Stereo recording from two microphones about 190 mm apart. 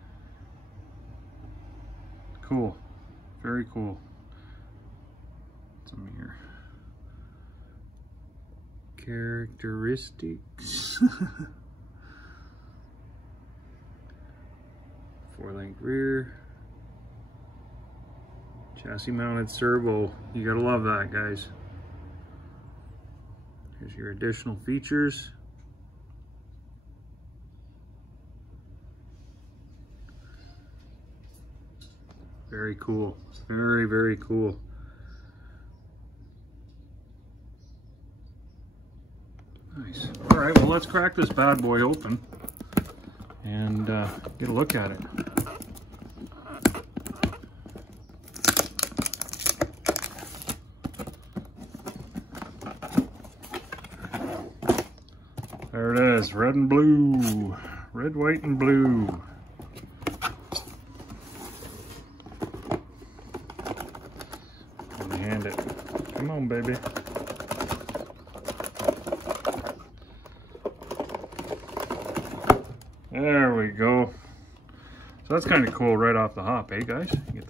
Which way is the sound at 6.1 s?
10° right (ahead or behind).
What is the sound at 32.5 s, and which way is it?
Speech, 15° right (ahead or behind).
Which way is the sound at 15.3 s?
15° right (ahead or behind).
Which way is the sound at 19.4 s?
10° right (ahead or behind).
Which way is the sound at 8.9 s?
10° right (ahead or behind).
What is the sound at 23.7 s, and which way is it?
Speech, 15° right (ahead or behind).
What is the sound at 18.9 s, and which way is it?
Speech, 15° right (ahead or behind).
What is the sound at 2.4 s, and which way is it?
Speech, 10° right (ahead or behind).